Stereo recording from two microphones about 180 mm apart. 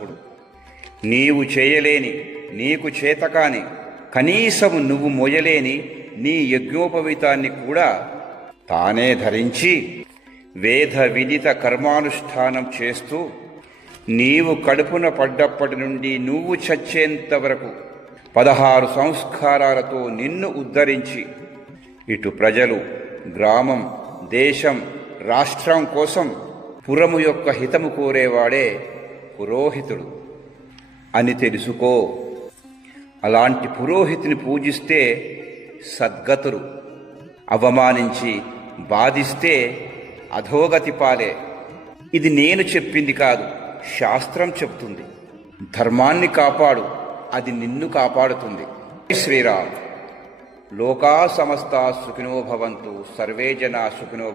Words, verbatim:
నీవు చేయలేని, నీకు చేతకాని, కనీసం నువ్వు మోయలేని నీ యజ్ఞోపవీతాన్ని కూడా తానే ధరించి వేద విదిత కర్మానుష్ఠానం చేస్తూ నీవు కడుపున పడ్డప్పటి నుండి నువ్వు చచ్చేంత వరకు పదహారు సంస్కారాలతో నిన్ను ఉద్ధరించి ఇటు ప్రజలు, గ్రామం, దేశం, రాష్ట్రం కోసం పురము యొక్క హితము కోరేవాడే పురోహితుడు అని తెలుసుకో. అలాంటి పురోహితుని పూజిస్తే సద్గతులు, అవమానించి బాధిస్తే అధోగతి పాలే. ఇది నేను చెప్పింది కాదు, శాస్త్రం చెప్తుంది. ధర్మాన్ని కాపాడు, అది నిన్ను కాపాడుతుంది. శ్రీరామ్. లోకా సమస్తా సుఖినో భవంతు, సర్వే జనా సుఖినో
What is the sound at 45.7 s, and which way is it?
A man's voice, 10° left (ahead or behind).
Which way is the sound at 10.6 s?
5° left (ahead or behind).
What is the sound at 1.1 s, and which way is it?
A man's voice, 5° left (ahead or behind).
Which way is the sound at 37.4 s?
5° left (ahead or behind).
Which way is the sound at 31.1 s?
5° left (ahead or behind).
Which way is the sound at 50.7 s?
10° left (ahead or behind).